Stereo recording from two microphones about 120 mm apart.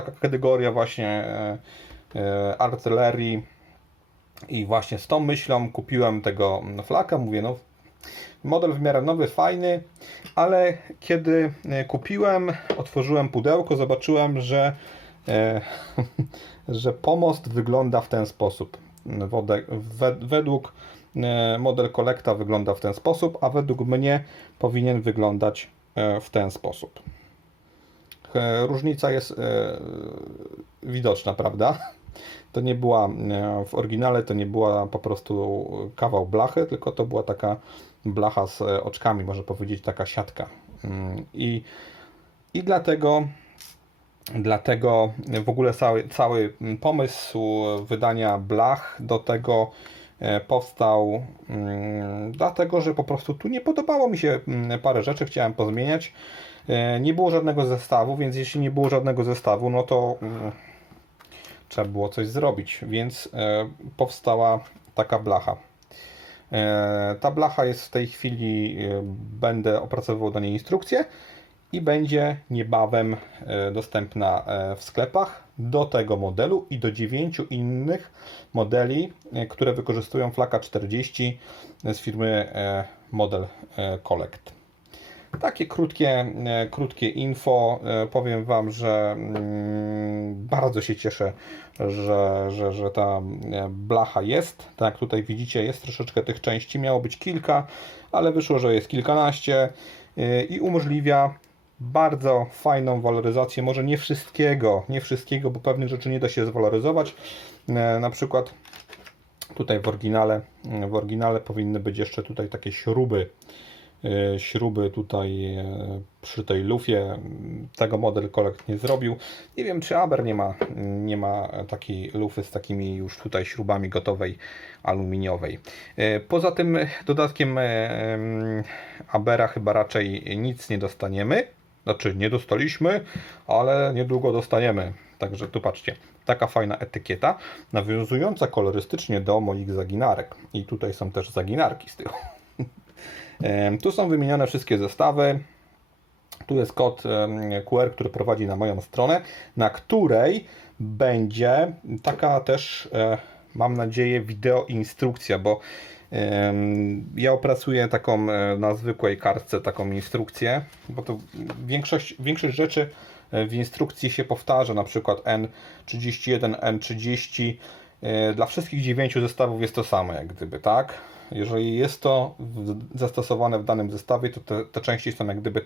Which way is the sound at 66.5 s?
30° right (ahead or behind).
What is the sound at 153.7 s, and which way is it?
Speech, 20° right (ahead or behind).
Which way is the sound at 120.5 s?
25° right (ahead or behind).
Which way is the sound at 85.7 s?
35° right (ahead or behind).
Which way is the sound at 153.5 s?
30° right (ahead or behind).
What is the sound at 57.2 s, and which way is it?
Speech, 25° right (ahead or behind).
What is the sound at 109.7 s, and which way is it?
Speech, 35° right (ahead or behind).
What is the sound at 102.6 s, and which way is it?
Speech, 35° right (ahead or behind).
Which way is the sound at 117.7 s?
30° right (ahead or behind).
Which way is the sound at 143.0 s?
65° right (ahead or behind).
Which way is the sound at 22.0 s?
30° right (ahead or behind).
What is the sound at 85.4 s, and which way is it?
Speech, 20° right (ahead or behind).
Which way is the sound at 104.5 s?
30° right (ahead or behind).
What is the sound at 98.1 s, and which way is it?
Speech, 40° right (ahead or behind).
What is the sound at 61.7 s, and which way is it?
Speech, 30° right (ahead or behind).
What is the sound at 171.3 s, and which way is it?
Speech, 40° right (ahead or behind).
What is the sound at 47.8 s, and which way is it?
Speech, 40° right (ahead or behind).